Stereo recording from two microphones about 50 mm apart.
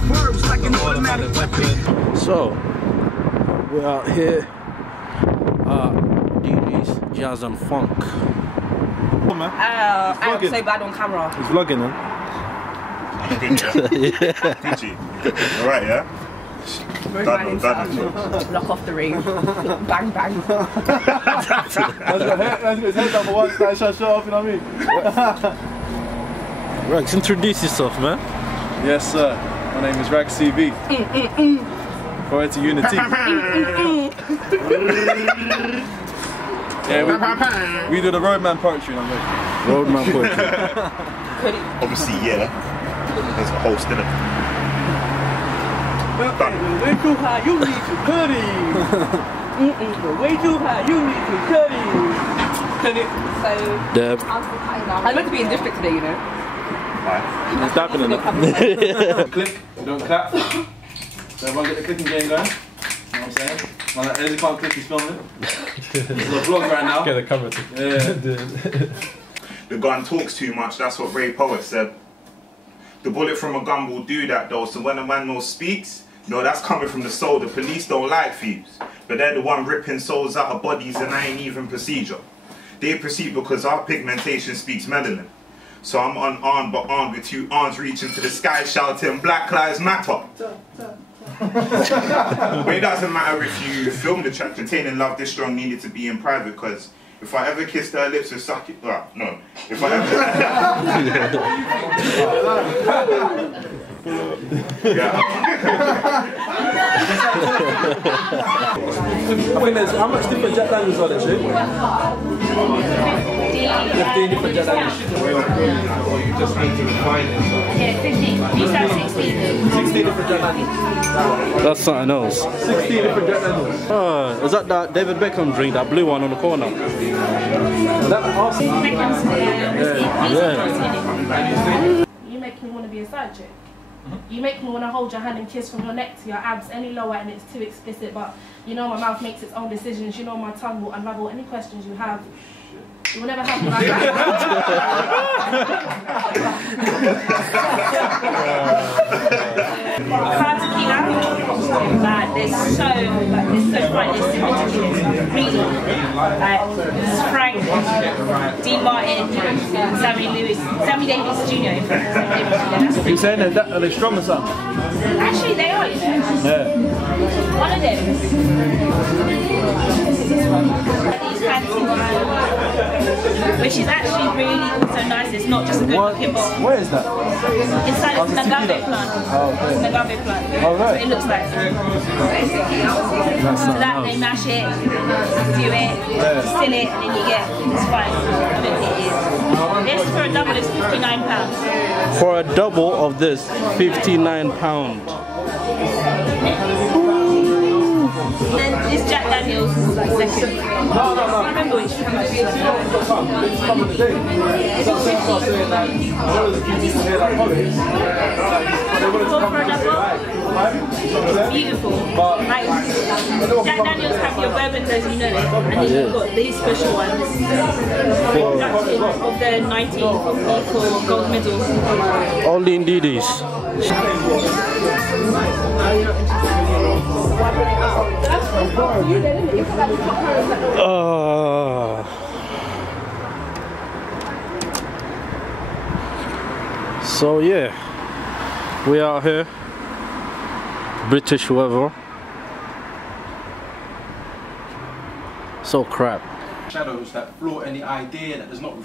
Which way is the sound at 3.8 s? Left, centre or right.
Right.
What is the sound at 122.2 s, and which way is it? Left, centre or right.
Speech, centre.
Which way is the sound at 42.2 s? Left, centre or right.
Centre.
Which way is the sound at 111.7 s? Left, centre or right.
Left.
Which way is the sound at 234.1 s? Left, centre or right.
Right.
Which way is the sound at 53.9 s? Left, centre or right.
Centre.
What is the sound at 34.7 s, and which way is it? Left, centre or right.
Speech, centre.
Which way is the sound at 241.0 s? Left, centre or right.
Centre.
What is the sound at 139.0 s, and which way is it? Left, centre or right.
A woman's voice, centre.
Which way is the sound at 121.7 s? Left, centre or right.
Right.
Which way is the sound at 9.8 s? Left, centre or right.
Centre.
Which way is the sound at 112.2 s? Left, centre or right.
Left.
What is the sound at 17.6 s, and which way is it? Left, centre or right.
Speech, centre.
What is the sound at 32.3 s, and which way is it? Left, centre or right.
Speech, centre.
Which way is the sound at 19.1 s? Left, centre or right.
Right.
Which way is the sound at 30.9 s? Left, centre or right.
Left.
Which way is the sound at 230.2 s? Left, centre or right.
Right.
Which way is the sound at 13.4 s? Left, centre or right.
Centre.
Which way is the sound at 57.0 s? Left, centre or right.
Centre.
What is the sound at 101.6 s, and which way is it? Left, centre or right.
Speech, right.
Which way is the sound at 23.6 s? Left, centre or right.
Right.